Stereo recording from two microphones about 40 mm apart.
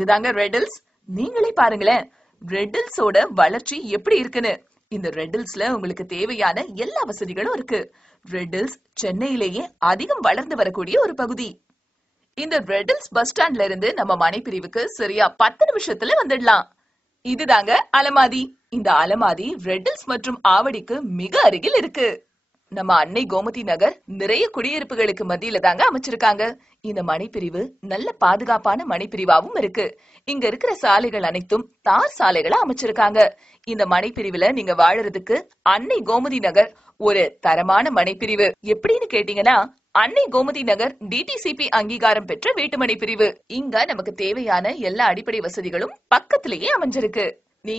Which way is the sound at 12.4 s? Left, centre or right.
Centre.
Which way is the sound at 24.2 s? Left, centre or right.
Centre.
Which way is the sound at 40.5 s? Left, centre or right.
Left.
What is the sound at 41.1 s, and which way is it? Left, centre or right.
A woman's voice, centre.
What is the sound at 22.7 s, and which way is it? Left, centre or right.
A woman's voice, centre.